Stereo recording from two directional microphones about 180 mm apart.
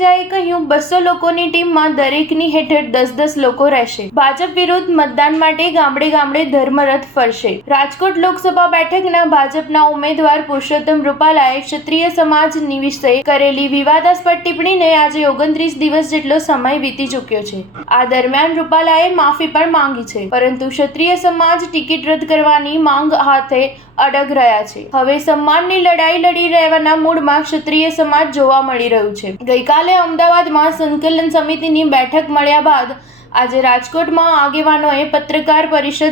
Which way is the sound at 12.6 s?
35° left (ahead or behind).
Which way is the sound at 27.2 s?
35° left (ahead or behind).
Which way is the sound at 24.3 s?
35° left (ahead or behind).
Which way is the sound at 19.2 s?
55° left (ahead or behind).